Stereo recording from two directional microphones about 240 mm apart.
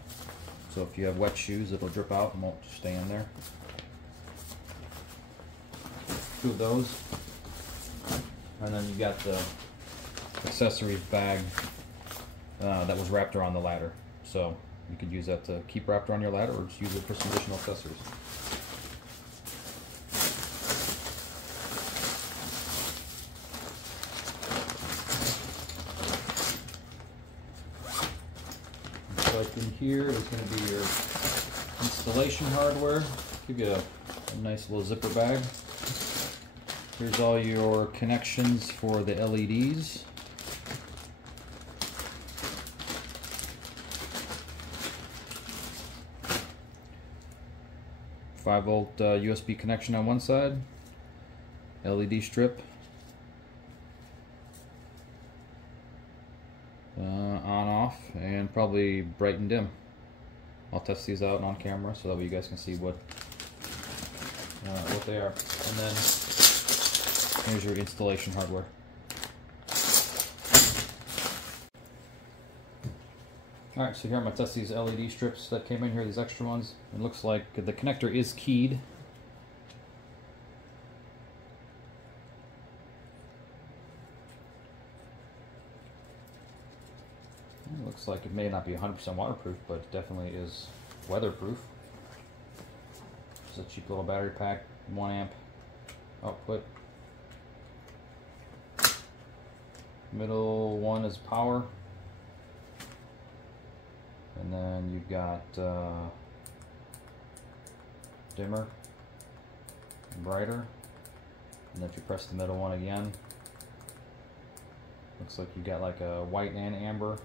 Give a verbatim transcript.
So if you have wet shoes, it'll drip out and won't stay in there. Two of those. And then you got the accessories bag uh, that was wrapped around the ladder. So you could use that to keep wrapped around your ladder or just use it for some additional accessories. Like in here is going to be your installation hardware. Give you a, a nice little zipper bag. Here's all your connections for the L E Ds. five volt uh, U S B connection on one side, L E D strip, uh, on off, and probably bright and dim. I'll test these out on camera so that way you guys can see what uh, what they are. And then here's your installation hardware. Alright, so here I'm going to test these L E D strips that came in here, these extra ones. It looks like the connector is keyed. It looks like it may not be one hundred percent waterproof, but it definitely is weatherproof. Just a cheap little battery pack, one amp output. Middle one is power. And then you've got uh, dimmer, brighter, and then if you press the middle one again, looks like you've got like a white and amber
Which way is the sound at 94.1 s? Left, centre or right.
Left.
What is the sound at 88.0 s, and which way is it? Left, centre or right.
Speech, left.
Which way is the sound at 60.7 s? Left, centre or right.
Left.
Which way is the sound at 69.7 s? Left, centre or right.
Centre.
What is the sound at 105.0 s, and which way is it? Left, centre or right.
Speech, left.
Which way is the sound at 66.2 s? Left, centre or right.
Centre.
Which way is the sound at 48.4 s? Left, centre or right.
Left.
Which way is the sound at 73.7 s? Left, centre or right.
Left.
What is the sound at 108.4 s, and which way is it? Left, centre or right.
Speech, left.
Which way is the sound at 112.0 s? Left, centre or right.
Left.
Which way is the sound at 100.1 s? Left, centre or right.
Left.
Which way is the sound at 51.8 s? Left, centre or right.
Left.